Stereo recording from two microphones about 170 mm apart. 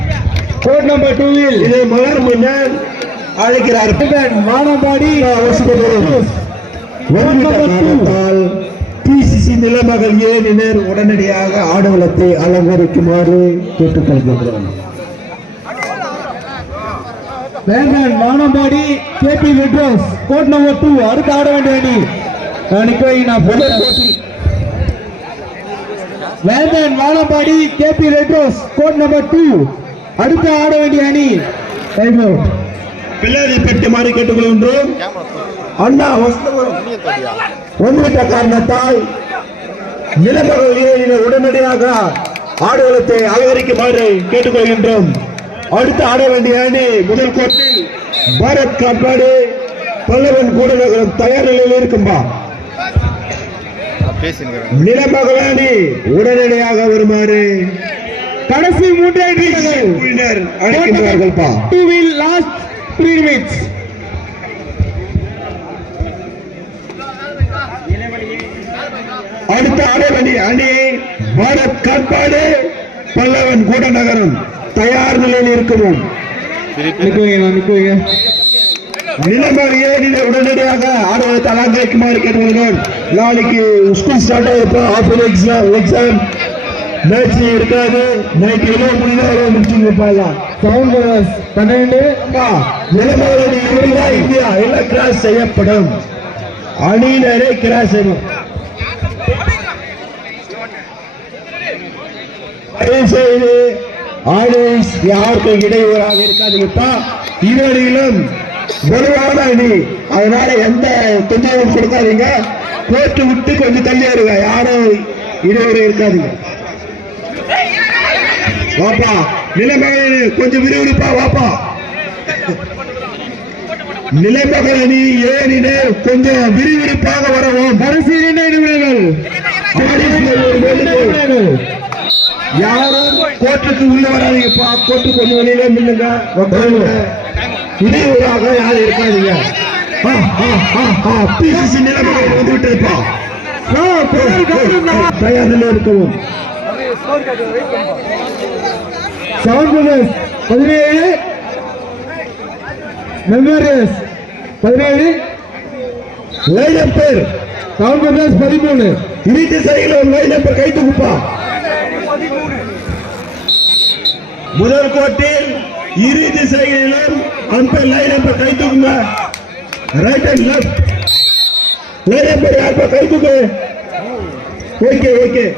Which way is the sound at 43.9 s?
Centre (ahead or behind).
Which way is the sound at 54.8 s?
25° right (ahead or behind).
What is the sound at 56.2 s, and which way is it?
A man's voice, 50° right (ahead or behind).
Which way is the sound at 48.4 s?
25° right (ahead or behind).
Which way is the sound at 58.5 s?
90° right.